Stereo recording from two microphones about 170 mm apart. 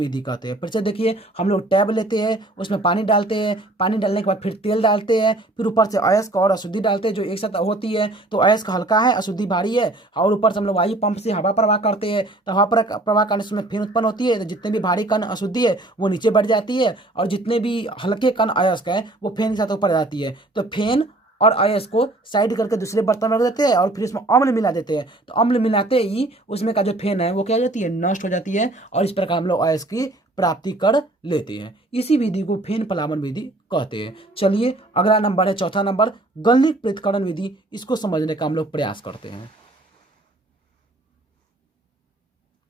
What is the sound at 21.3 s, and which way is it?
Speech, 35° left (ahead or behind).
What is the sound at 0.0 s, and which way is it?
Speech, 25° left (ahead or behind).